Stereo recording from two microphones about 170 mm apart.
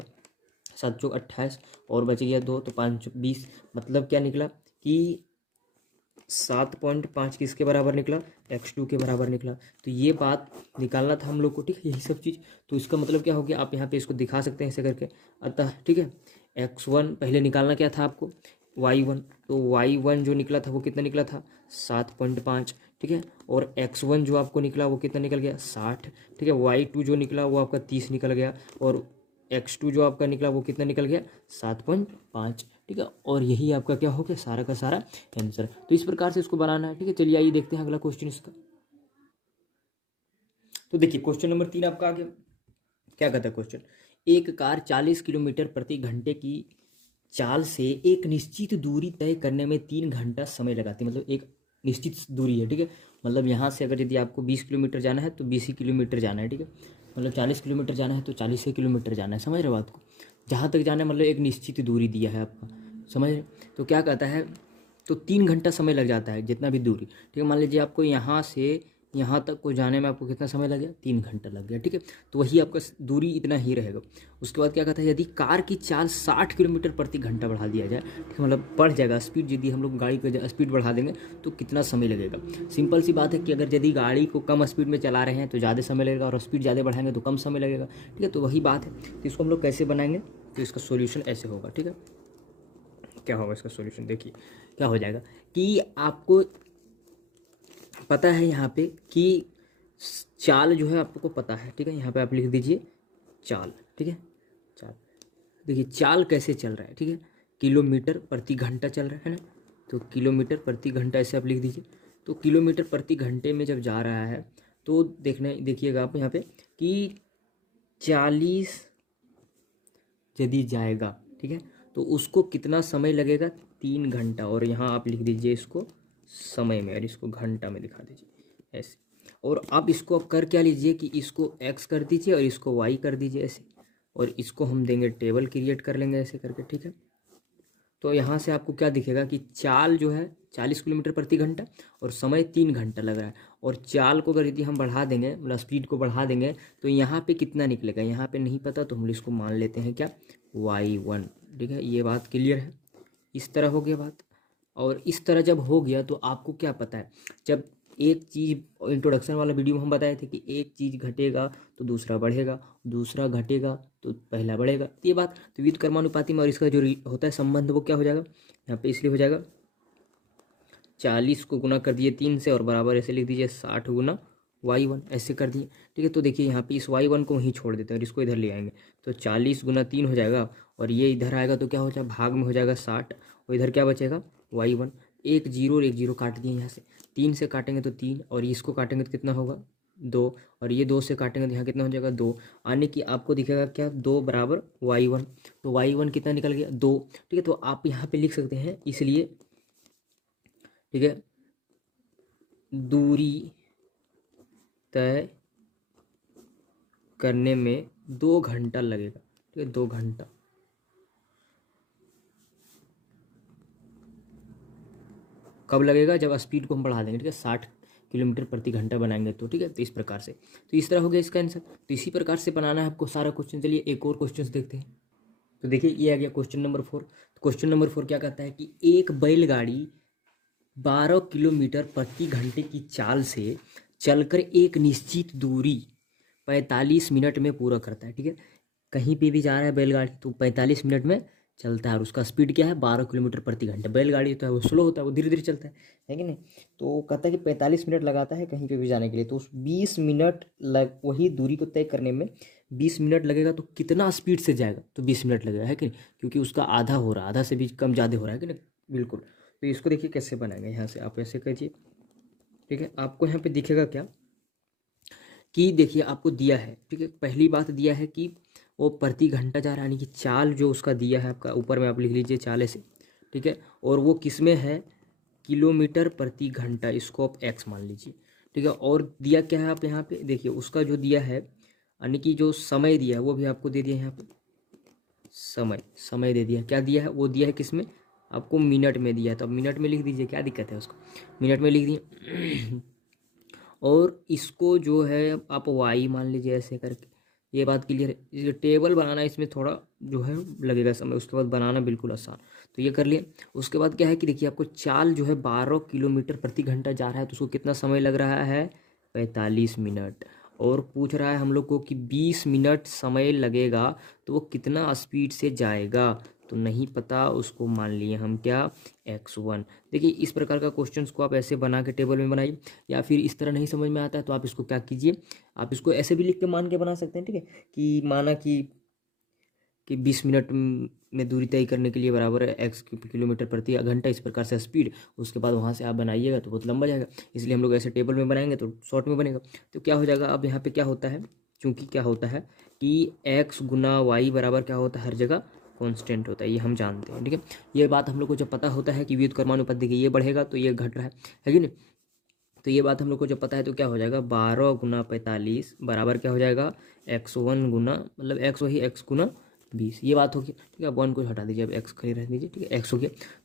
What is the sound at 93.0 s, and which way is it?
Speech, 85° left.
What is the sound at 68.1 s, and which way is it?
Speech, 60° left (ahead or behind).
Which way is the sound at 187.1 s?
65° left (ahead or behind).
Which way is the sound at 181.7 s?
50° left (ahead or behind).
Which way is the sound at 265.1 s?
80° left.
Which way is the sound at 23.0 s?
50° left (ahead or behind).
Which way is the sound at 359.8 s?
50° left (ahead or behind).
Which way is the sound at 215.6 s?
55° left (ahead or behind).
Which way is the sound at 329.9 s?
65° left (ahead or behind).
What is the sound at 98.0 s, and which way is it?
Speech, 80° left.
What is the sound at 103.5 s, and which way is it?
Speech, 65° left (ahead or behind).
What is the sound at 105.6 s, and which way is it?
Speech, 75° left (ahead or behind).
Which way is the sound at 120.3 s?
40° left (ahead or behind).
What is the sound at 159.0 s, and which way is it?
Speech, 45° left (ahead or behind).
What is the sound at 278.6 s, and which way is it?
Speech, 85° left.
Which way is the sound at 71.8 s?
65° left (ahead or behind).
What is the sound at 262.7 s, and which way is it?
Speech, 75° left (ahead or behind).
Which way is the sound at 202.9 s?
55° left (ahead or behind).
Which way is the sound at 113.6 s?
65° left (ahead or behind).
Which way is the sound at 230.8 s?
80° left.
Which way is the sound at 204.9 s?
60° left (ahead or behind).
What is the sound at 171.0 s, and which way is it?
Speech, 65° left (ahead or behind).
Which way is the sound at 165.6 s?
75° left (ahead or behind).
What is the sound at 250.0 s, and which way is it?
Speech, 60° left (ahead or behind).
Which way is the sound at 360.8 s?
75° left (ahead or behind).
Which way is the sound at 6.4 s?
45° left (ahead or behind).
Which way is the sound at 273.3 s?
65° left (ahead or behind).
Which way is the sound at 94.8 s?
55° left (ahead or behind).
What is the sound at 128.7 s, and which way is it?
Zipper, 60° left (ahead or behind).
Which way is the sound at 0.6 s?
35° left (ahead or behind).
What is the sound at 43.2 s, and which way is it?
Speech, 55° left (ahead or behind).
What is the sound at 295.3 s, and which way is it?
Speech, 65° left (ahead or behind).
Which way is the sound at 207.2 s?
55° left (ahead or behind).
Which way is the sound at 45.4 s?
50° left (ahead or behind).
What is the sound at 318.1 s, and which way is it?
Speech, 65° left (ahead or behind).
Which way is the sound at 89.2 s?
35° left (ahead or behind).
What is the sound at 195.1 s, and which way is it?
Speech, 50° left (ahead or behind).